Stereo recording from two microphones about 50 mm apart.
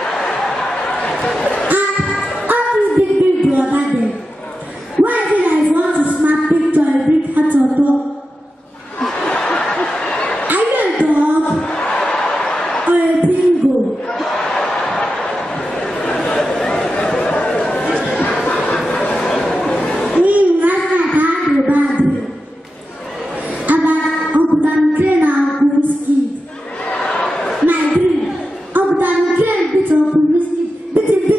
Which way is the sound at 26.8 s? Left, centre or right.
Centre.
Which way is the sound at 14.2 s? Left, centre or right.
Centre.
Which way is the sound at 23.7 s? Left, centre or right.
Right.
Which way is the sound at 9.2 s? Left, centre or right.
Centre.